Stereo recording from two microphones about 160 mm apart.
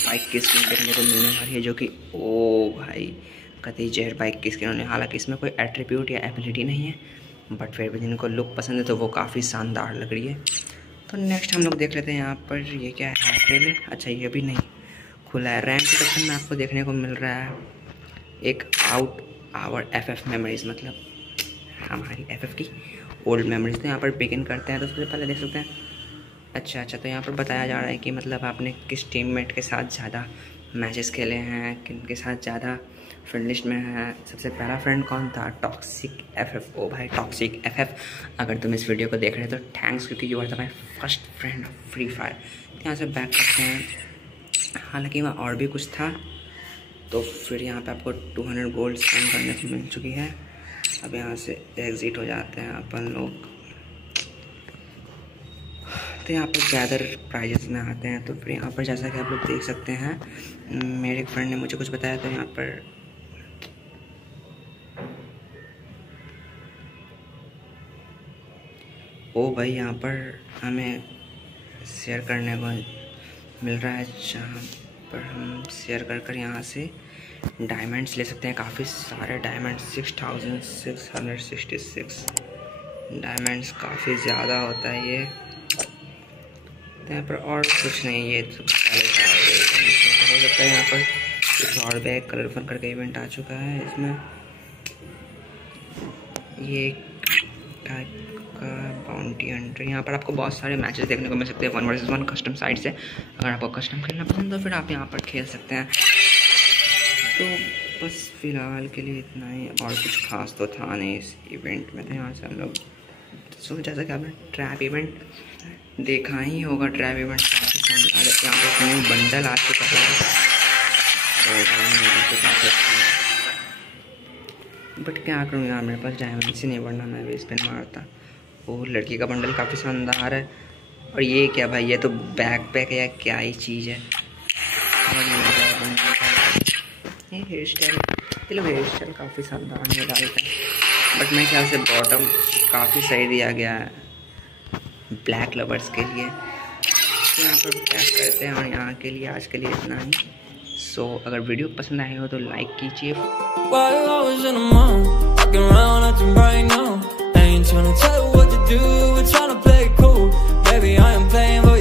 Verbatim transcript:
Bike की screen देखने को मिलने वाली है, जो कि ओ भाई कतई जहर बाइक की स्क्रीन होने। हालांकि इसमें कोई एट्रीब्यूट या एबिलिटी नहीं है, बट फिर भी जिनको लुक पसंद है तो वो काफ़ी शानदार लग रही है। तो नेक्स्ट हम लोग देख लेते हैं यहाँ पर ये क्या है, ट्रेलर। अच्छा ये भी नहीं खुला है। रैम के सेक्शन में आपको देखने को मिल रहा है एक out our F F memories, मतलब हमारी एफ एफ की ओल्ड मेमोरीज। तो यहाँ पर बिगिन करते हैं तो सबसे पहले देख सकते हैं। अच्छा अच्छा तो यहाँ पर बताया जा रहा है कि मतलब आपने किस टीममेट के साथ ज़्यादा मैचेस खेले हैं, किन के साथ ज़्यादा फ्रेंड लिस्ट में है। सबसे पहला फ्रेंड कौन था, टॉक्सिक एफ एफ। ओ भाई टॉक्सिक एफ एफ, अगर तुम इस वीडियो को देख रहे हो तो थैंक्स, क्योंकि you are the my first friend of free fire. यहाँ से बैक करते हैं। हालांकि वहाँ और भी कुछ था, तो फिर यहाँ पे आपको टू हंड्रेड गोल्ड स्पेंड करने को मिल चुकी है। अब यहाँ से एग्ज़िट हो जाते हैं अपन लोग। तो यहाँ पर गैदर प्राइजेस में आते हैं। तो फिर यहाँ पर जैसा कि आप लोग देख सकते हैं, मेरे एक फ्रेंड ने मुझे कुछ बताया, तो यहाँ पर ओ भाई यहाँ पर हमें शेयर करने को मिल रहा है, जहाँ पर हम शेयर कर कर यहाँ से डायमंड्स ले सकते हैं। काफ़ी सारे diamonds, six thousand six hundred sixty six diamonds, काफ़ी ज़्यादा होता है ये। तो यहाँ पर और कुछ नहीं, ये सब पहले हो सकता है। यहाँ पर कुछ और बैग कलर फन करके इवेंट आ चुका है। इसमें ये टाइप का बाउंटी हंटर, यहाँ पर आपको बहुत सारे मैचेस देखने को मिल सकते हैं one versus one custom side से। अगर आपको कस्टम खेलना पसंद तो फिर आप यहाँ पर खेल सकते हैं। तो बस फिलहाल के लिए इतना ही, और कुछ खास तो था नहीं इस इवेंट में। तो यहाँ से हम लोग सो जैसा कि आपने ट्रैप इवेंट देखा ही होगा, ट्रैप इवेंट काफ़ी शानदार है। यहाँ पर न्यू बंडल आ चुका है, बट क्या करूँ यार, मेरे पास डायमंड ही नहीं, वरना मैं भी स्पिन मारता। वो लड़की का बंडल काफ़ी शानदार है। और ये क्या भाई, ये तो बैक पैक है या क्या ही चीज़ है। ये हेयर स्टाइल, चलो हेयर स्टाइल काफ़ी शानदार नहीं डालता है, बट मेरे ख्याल से बॉटम काफ़ी सही दिया गया है ब्लैक लवर्स के लिए। तो यहाँ पर पैक करते हैं, और यहाँ के लिए आज के लिए इतना ही। सो so, अगर वीडियो पसंद आए हो तो लाइक कीजिए। Trying to tell you what to do, we're trying to play cool. Baby, I am playing for you.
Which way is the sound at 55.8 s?
10° left (ahead or behind).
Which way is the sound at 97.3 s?
5° right (ahead or behind).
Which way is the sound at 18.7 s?
10° right (ahead or behind).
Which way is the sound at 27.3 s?
10° left (ahead or behind).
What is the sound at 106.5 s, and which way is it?
Music, 5° right (ahead or behind).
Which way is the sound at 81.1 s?
Centre (ahead or behind).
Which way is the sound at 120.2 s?
10° right (ahead or behind).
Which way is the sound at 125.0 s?
15° right (ahead or behind).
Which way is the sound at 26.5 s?
5° right (ahead or behind).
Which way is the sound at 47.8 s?
Centre (ahead or behind).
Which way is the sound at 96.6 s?
10° left (ahead or behind).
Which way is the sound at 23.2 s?
5° right (ahead or behind).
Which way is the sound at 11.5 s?
10° right (ahead or behind).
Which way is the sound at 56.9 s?
10° left (ahead or behind).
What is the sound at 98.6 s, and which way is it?
A man's voice, centre (ahead or behind).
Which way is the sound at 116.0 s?
Centre (ahead or behind).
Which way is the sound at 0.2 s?
10° right (ahead or behind).